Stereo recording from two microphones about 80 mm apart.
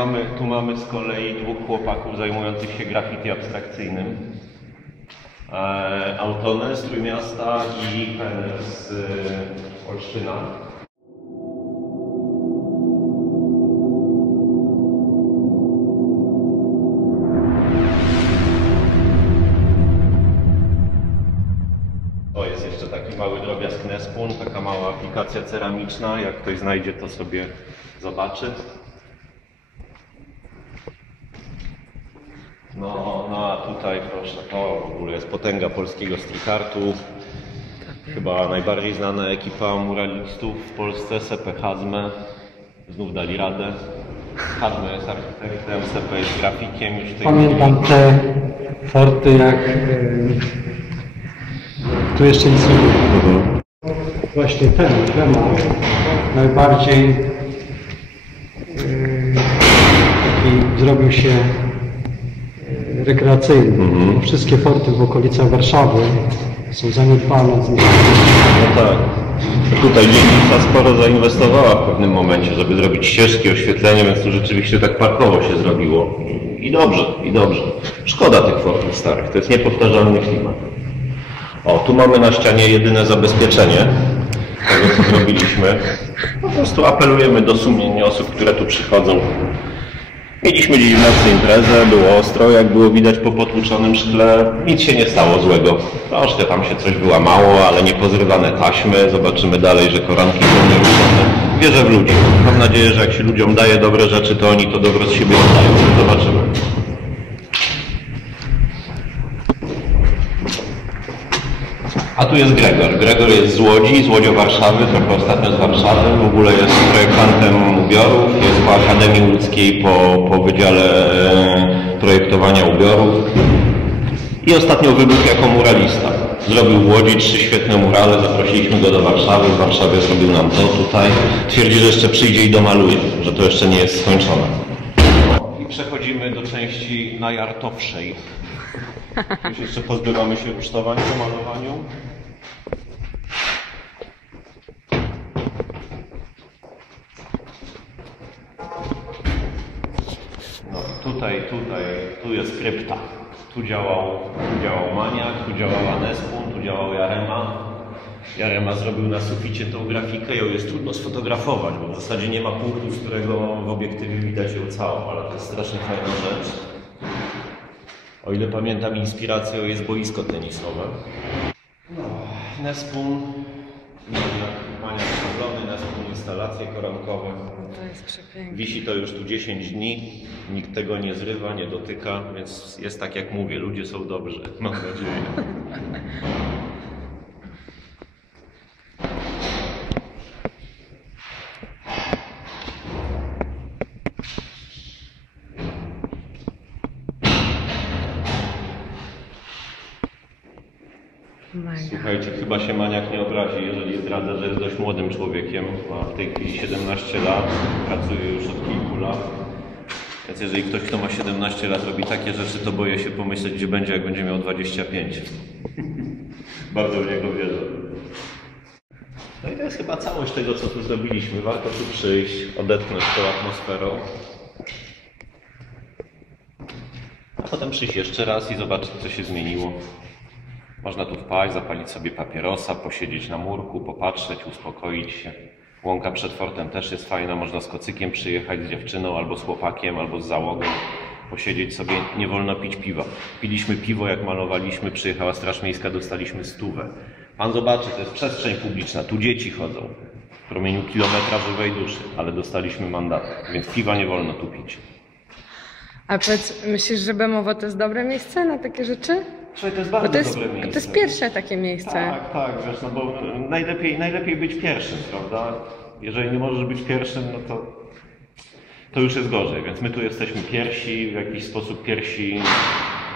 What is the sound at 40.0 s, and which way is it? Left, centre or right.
A man's voice, centre.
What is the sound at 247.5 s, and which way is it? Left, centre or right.
A man's voice, right.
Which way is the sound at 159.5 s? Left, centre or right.
Centre.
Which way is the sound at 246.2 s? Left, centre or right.
Centre.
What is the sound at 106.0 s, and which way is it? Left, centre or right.
Music, centre.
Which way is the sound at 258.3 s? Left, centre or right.
Centre.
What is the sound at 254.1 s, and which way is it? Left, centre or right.
A man's voice, centre.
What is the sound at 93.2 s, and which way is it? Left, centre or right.
Speech, centre.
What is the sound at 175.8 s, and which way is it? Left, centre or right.
Music, right.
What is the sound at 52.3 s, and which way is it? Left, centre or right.
A man's voice, centre.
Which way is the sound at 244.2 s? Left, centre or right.
Centre.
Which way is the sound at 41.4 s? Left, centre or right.
Centre.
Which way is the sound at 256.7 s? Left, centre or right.
Left.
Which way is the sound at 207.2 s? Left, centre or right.
Centre.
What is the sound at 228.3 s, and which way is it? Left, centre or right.
A man's voice, centre.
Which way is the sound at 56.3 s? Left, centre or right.
Centre.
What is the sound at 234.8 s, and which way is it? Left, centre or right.
A man's voice, centre.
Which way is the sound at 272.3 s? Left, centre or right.
Left.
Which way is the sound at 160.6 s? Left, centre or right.
Centre.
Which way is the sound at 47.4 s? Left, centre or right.
Centre.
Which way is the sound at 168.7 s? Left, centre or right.
Right.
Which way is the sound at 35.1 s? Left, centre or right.
Right.